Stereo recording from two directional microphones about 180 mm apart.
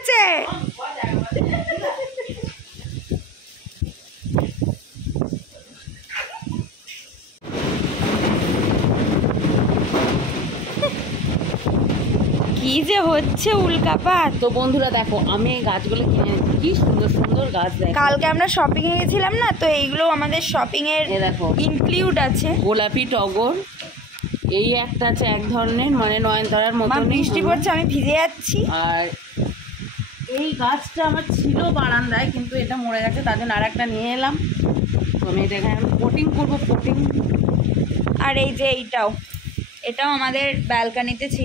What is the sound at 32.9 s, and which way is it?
Speech, 5° right (ahead or behind).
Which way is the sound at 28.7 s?
25° right (ahead or behind).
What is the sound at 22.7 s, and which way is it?
A woman's voice, 30° right (ahead or behind).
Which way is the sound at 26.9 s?
Centre (ahead or behind).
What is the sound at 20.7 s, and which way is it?
Speech, 5° left (ahead or behind).